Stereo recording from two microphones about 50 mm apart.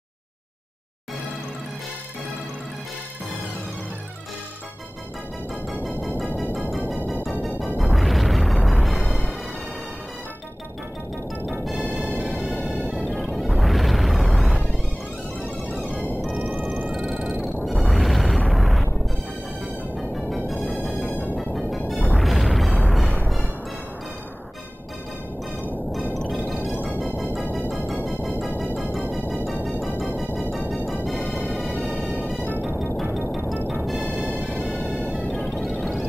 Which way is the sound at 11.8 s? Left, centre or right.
Right.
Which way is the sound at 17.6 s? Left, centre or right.
Centre.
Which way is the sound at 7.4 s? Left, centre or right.
Centre.